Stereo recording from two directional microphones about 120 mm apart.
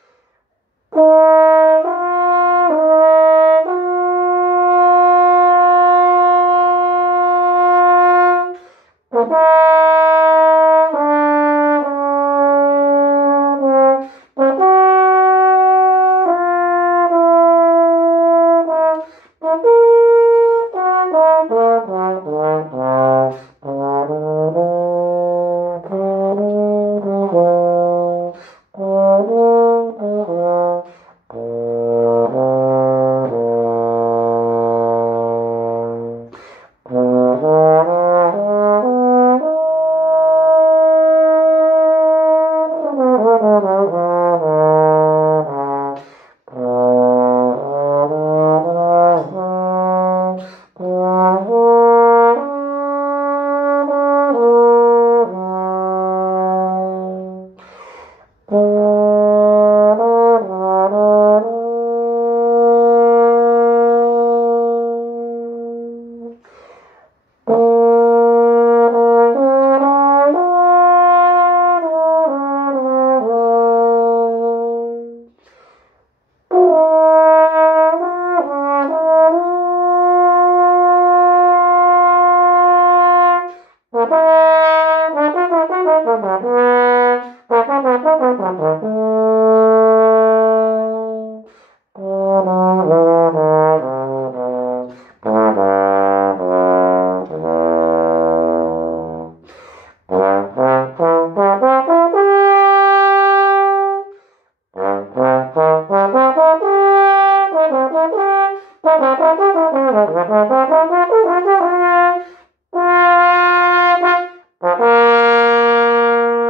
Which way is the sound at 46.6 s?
25° right (ahead or behind).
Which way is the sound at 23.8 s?
35° right (ahead or behind).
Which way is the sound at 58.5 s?
30° right (ahead or behind).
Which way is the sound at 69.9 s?
35° right (ahead or behind).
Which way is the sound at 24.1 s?
25° right (ahead or behind).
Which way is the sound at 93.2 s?
20° right (ahead or behind).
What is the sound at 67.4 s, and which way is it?
Brass instrument, 25° right (ahead or behind).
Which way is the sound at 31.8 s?
25° right (ahead or behind).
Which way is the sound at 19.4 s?
25° right (ahead or behind).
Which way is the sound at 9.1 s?
20° right (ahead or behind).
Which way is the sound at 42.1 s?
25° right (ahead or behind).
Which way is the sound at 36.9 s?
35° right (ahead or behind).